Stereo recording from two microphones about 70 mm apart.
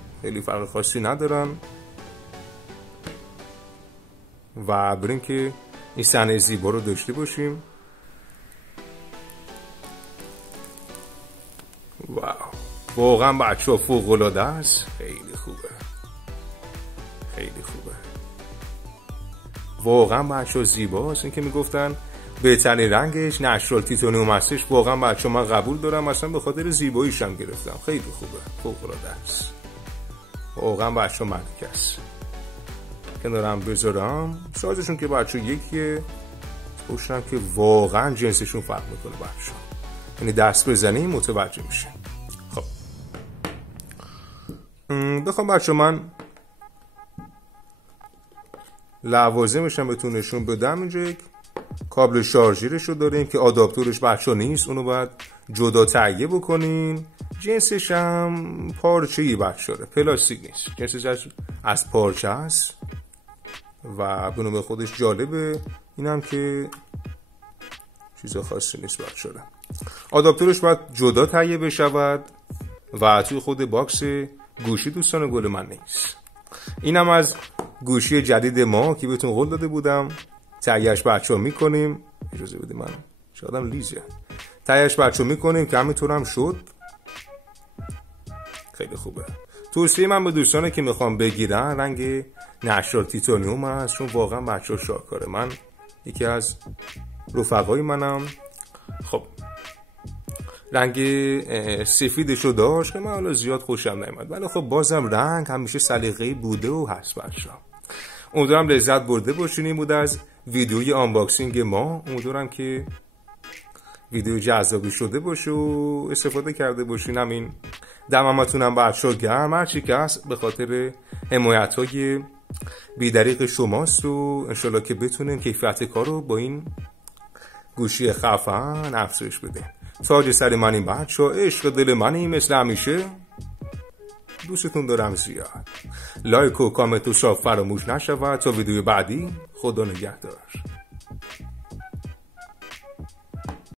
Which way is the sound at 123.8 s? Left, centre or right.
Right.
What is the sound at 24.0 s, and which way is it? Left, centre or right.
Speech, right.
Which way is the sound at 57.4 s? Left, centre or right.
Right.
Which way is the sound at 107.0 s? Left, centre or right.
Right.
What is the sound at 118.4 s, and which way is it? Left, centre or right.
Speech, right.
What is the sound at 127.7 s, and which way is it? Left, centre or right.
Speech, right.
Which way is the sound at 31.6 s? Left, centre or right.
Right.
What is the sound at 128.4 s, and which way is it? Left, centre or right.
Speech, right.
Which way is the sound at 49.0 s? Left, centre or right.
Right.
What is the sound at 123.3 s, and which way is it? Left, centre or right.
A man's voice, right.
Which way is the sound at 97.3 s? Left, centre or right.
Right.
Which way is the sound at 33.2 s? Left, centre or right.
Right.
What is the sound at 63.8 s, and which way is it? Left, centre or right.
Speech, right.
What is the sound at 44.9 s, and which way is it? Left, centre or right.
Speech, right.